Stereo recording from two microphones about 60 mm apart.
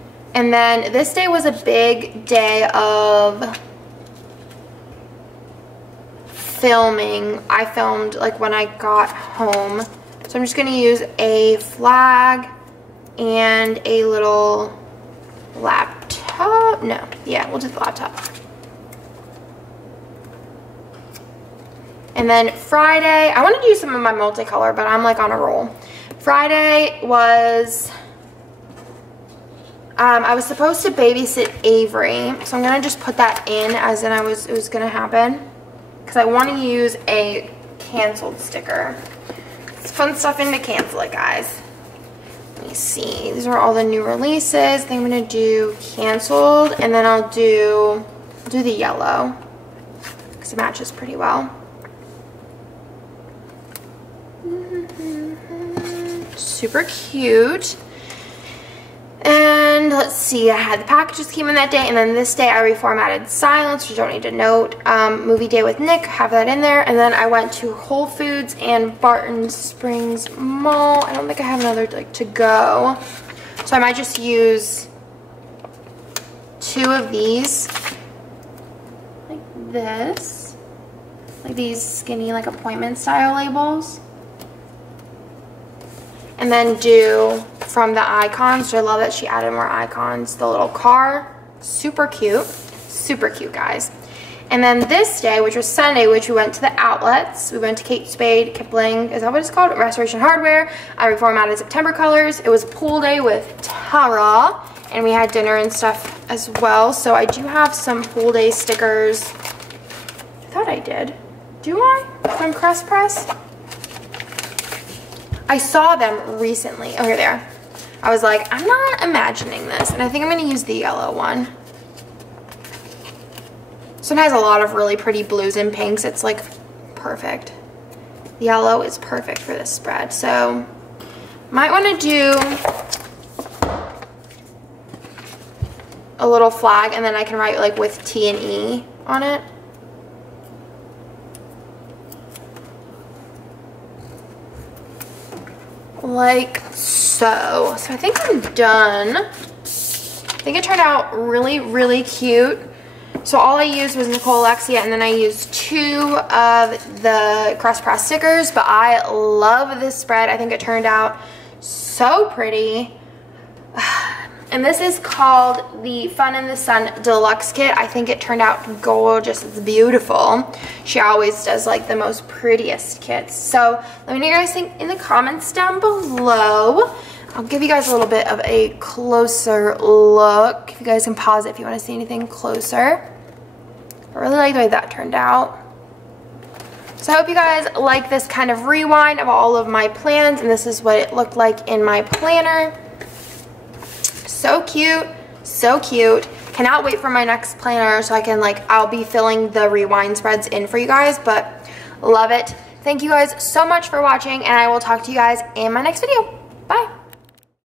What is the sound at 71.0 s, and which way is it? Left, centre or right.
A woman's voice, right.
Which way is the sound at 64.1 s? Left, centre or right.
Centre.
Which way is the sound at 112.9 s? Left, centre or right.
Centre.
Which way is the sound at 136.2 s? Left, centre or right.
Centre.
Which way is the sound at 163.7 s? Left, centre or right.
Centre.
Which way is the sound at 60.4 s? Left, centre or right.
Centre.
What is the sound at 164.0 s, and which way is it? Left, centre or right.
A woman's voice, centre.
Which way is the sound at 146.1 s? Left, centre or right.
Centre.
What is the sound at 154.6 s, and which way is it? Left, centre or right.
Speech, centre.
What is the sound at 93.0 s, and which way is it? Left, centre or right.
A woman's voice, centre.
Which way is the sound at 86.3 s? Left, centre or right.
Centre.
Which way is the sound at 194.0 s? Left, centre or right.
Centre.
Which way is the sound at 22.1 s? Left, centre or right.
Centre.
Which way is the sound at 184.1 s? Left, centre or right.
Centre.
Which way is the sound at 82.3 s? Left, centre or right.
Centre.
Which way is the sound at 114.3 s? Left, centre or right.
Centre.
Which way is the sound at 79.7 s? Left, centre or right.
Centre.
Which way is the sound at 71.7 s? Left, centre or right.
Centre.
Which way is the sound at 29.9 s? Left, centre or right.
Centre.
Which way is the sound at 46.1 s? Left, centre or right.
Centre.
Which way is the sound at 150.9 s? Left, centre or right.
Centre.